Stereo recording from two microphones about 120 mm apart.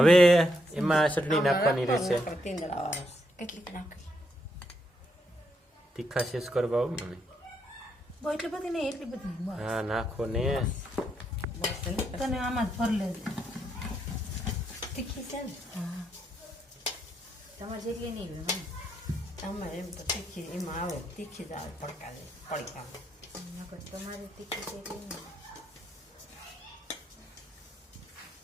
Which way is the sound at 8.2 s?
5° left (ahead or behind).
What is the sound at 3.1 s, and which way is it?
Speech, 90° left.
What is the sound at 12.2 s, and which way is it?
Speech, centre (ahead or behind).